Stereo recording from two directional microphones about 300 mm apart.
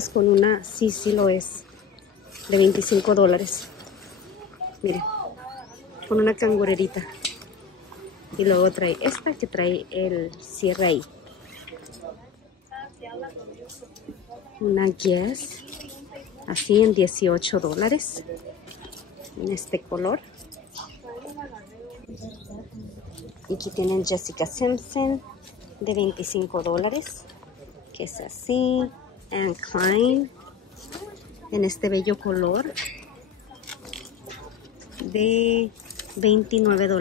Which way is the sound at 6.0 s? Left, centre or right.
Centre.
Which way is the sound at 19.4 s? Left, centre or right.
Centre.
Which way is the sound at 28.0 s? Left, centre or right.
Centre.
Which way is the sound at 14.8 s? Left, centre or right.
Centre.